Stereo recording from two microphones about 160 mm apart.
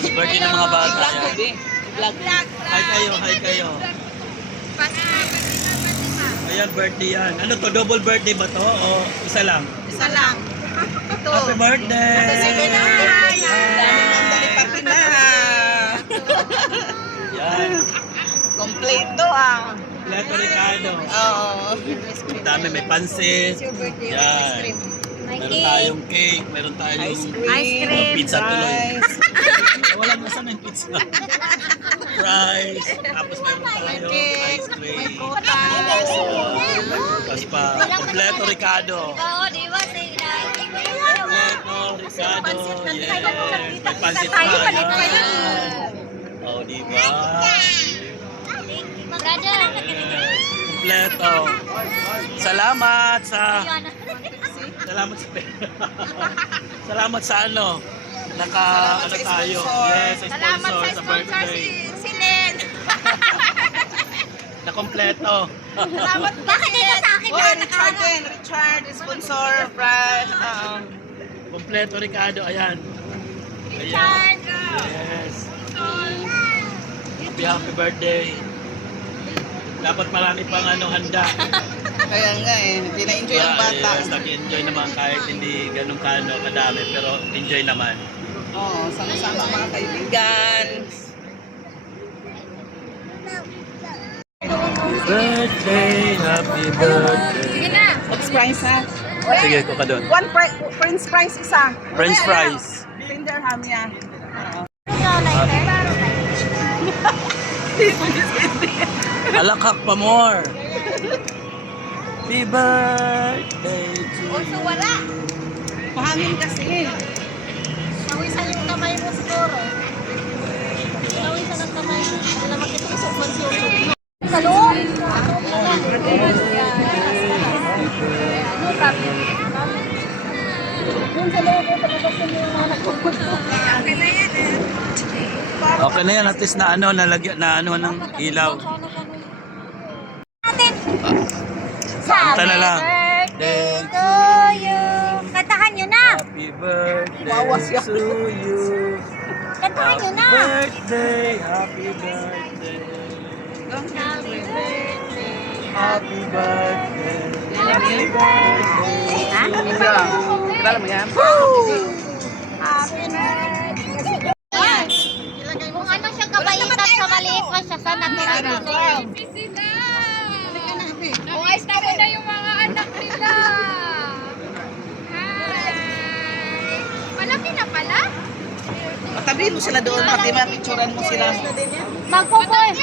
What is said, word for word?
Birthday ng mga bata. Vlog ko, be. Vlog. Hi kayo, hi kayo. Ayan, birthday yan. Ano to? Double birthday ba to? O isa lang? Isa lang. Ito. Happy birthday! Hi! Hi! Yan. Kompleto ah. Kompleto Ricardo. Oo. Ang dami, may pansit. Yan. Meron tayong cake, meron tayong ice cream, pizza tuloy. Wala mo saan yung pizza. Fries, tapos meron tayong ice cream. Tapos pa, kompleto Ricardo. Oo, di ba? Kompleto Ricardo. Yeah. May pansit pa. Oo, di ba? Kompleto. Salamat sa... Salamat sa Salamat sa ano. Naka ano tayo. Yes, sa sponsor sa birthday. Si Len. Na kompleto. Salamat bakit dito sa akin na Richard din, Richard sponsor Brad. Um kompleto Ricardo, ayan. Richard. Yes. Happy, happy birthday. Dapat marami pang ano handa. Kaya nga eh, hindi na-enjoy ang bata. Yes, nag-enjoy naman kahit hindi ganun kano kadami, pero enjoy naman. Oo, sama-sama mga kaibigan. Birthday, happy birthday. Sige na. What's price ha? Sige, ko ka doon. One French fries isa. French fries. Tender ham yan. Alakak pa more. Happy birthday to you. Also wala. Pahangin kasi. Pawisan yung kamay mo siguro. Pawisan ang kamay mo. Wala makitusok man suso. Sa loob. No problem. Yung sa loob, pagkakasin yung mga nagpupunto. Okay na yan eh. Okay na yan. At least na ano, nalagyan na ano ng ilaw. Kanta na lang. Birthday to you. Kantahan nyo na. Happy birthday to you. Kantahan nyo na. Happy birthday, happy birthday. Happy birthday. Happy birthday. Happy birthday. Happy birthday. Kilala mo yan? Happy birthday. Kung ano siya kabaitan sa maliit pa siya sa natin. Kung ayos na na yung mga anak nila. Hi! Malaki na pala? Patabihin mo sila doon, pati mapicturan mo sila. Magpo-boy!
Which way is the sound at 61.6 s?
5° left (ahead or behind).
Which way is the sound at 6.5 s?
65° right (ahead or behind).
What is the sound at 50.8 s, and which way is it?
Speech, 45° right (ahead or behind).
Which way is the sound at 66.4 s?
5° right (ahead or behind).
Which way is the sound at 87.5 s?
60° right (ahead or behind).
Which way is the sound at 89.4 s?
60° left (ahead or behind).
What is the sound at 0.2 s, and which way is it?
Music, 25° right (ahead or behind).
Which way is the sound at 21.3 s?
50° left (ahead or behind).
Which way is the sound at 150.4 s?
20° right (ahead or behind).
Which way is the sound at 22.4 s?
60° right (ahead or behind).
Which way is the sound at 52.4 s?
15° right (ahead or behind).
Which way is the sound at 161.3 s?
15° right (ahead or behind).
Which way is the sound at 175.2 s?
Centre (ahead or behind).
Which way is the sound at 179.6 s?
20° left (ahead or behind).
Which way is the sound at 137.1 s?
20° right (ahead or behind).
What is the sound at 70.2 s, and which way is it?
Music, 45° right (ahead or behind).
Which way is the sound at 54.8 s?
25° right (ahead or behind).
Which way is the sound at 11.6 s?
60° right (ahead or behind).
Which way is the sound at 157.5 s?
35° right (ahead or behind).